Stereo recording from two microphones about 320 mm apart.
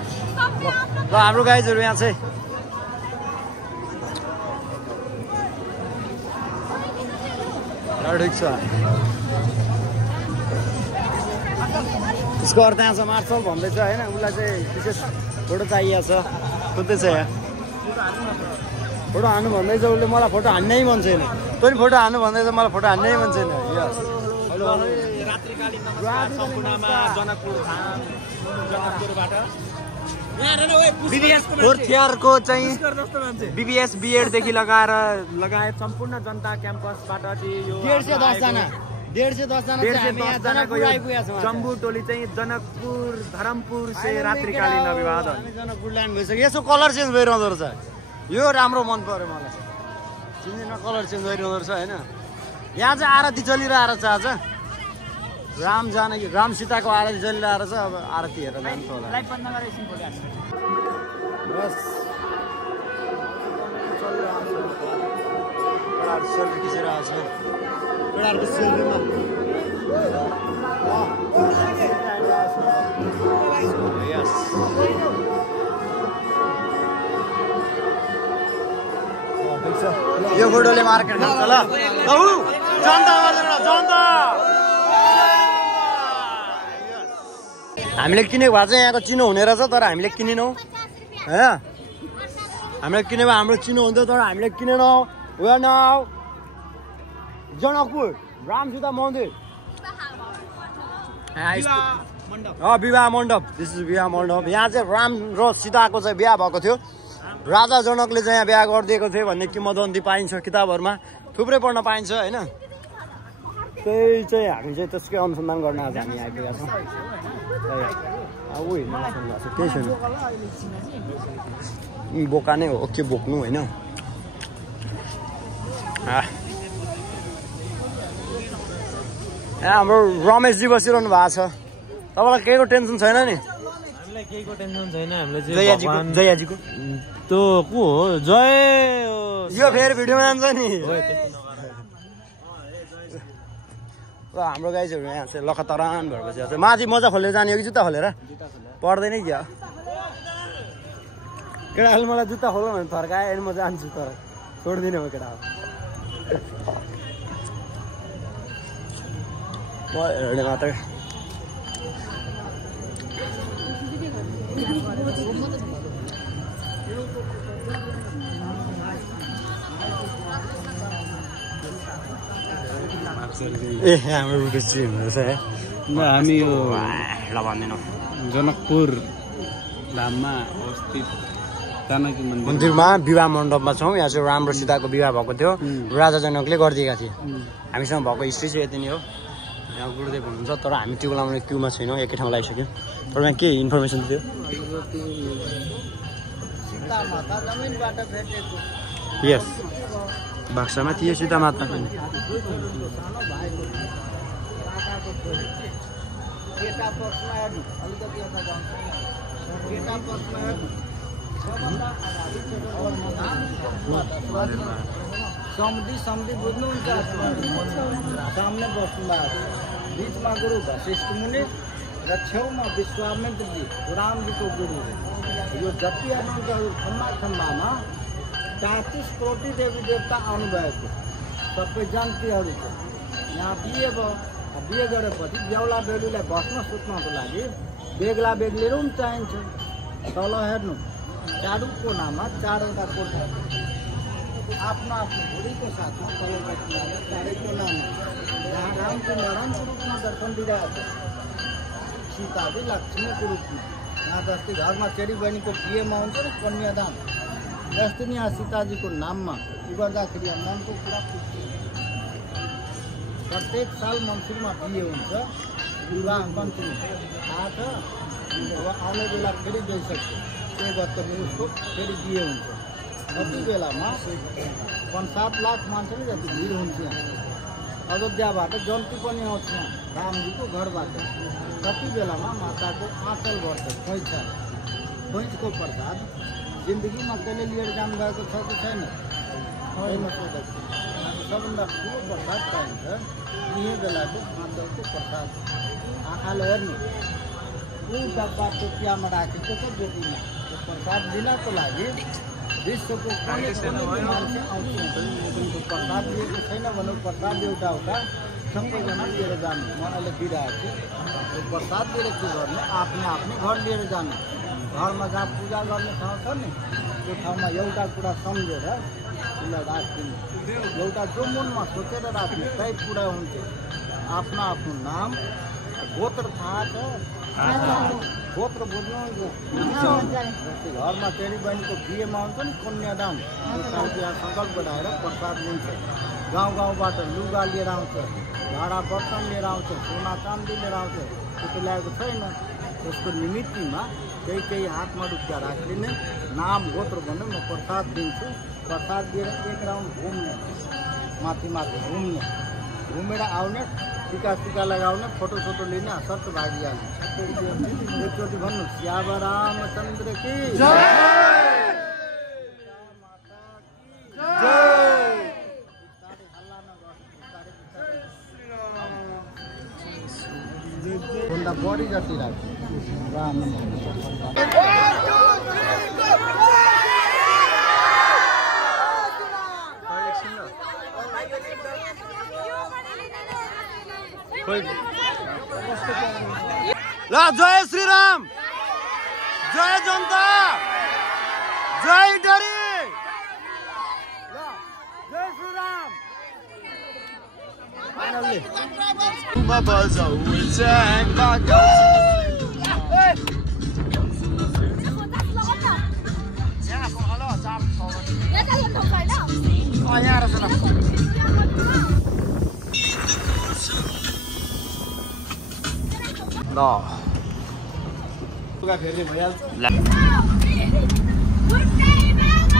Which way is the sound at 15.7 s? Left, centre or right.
Centre.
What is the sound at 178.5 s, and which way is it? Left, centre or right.
Speech, left.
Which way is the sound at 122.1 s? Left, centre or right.
Centre.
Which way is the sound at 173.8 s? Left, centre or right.
Centre.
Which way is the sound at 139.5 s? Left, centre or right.
Centre.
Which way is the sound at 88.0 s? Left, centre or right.
Centre.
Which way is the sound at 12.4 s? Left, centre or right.
Left.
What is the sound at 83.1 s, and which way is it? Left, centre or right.
Speech, centre.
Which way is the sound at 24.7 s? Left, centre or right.
Left.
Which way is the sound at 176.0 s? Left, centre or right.
Left.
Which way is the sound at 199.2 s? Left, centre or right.
Centre.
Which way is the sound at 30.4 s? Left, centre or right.
Centre.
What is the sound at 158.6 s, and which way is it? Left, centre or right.
Music, centre.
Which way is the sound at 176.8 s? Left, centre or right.
Centre.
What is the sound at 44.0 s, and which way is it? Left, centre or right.
A man's voice, centre.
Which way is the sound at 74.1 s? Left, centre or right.
Centre.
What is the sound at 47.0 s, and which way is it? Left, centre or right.
Speech, centre.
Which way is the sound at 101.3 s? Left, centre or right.
Centre.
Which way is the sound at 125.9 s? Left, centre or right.
Centre.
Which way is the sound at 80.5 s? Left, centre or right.
Centre.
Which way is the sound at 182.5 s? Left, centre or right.
Centre.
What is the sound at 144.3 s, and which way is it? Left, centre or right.
Speech, centre.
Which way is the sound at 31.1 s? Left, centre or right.
Left.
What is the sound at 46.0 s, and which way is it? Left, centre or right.
Speech, left.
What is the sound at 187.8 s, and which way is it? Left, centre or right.
Speech, centre.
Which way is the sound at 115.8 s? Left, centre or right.
Left.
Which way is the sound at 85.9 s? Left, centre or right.
Centre.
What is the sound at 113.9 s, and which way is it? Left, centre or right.
A man's voice, centre.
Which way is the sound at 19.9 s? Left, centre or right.
Centre.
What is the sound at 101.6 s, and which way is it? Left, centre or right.
A man's voice, centre.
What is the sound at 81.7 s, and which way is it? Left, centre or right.
Speech, left.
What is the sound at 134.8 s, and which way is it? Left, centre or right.
Speech, left.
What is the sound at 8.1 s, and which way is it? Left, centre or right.
Speech, centre.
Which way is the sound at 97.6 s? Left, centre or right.
Centre.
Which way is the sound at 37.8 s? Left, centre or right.
Centre.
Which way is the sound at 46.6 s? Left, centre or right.
Centre.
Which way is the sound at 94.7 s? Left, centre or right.
Centre.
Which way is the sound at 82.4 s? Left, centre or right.
Left.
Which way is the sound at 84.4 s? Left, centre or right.
Left.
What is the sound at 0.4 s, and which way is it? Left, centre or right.
Speech, centre.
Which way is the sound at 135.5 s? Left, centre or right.
Centre.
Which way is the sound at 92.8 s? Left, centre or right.
Centre.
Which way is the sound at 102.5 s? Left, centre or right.
Centre.